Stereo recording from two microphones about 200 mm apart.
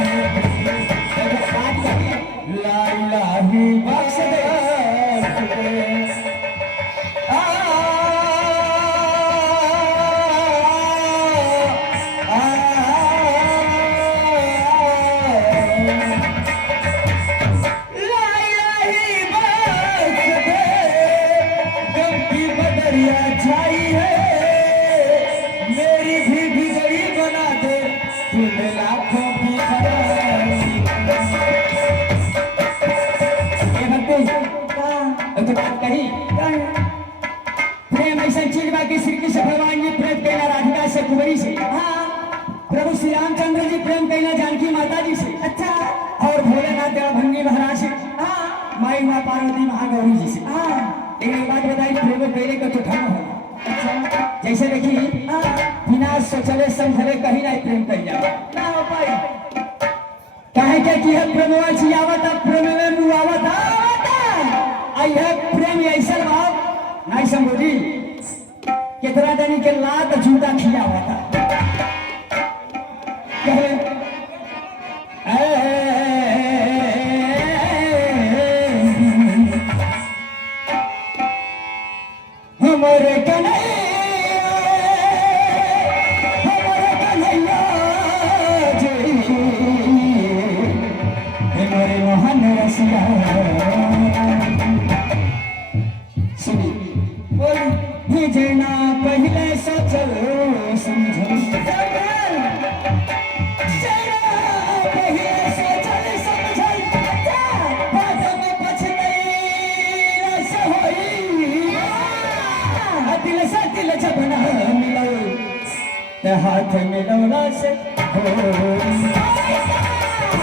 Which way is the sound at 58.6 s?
60° left (ahead or behind).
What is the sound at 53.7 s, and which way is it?
Speech, 60° left (ahead or behind).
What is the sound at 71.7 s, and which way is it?
Music, 60° left (ahead or behind).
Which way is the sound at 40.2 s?
60° left (ahead or behind).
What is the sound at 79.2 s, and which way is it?
Music, 60° left (ahead or behind).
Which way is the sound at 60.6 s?
65° left (ahead or behind).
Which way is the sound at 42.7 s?
60° left (ahead or behind).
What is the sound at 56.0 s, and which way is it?
Speech, 60° left (ahead or behind).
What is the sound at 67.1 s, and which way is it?
A man's voice, 60° left (ahead or behind).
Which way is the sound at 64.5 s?
60° left (ahead or behind).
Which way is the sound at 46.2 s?
60° left (ahead or behind).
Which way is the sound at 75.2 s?
60° left (ahead or behind).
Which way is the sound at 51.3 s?
60° left (ahead or behind).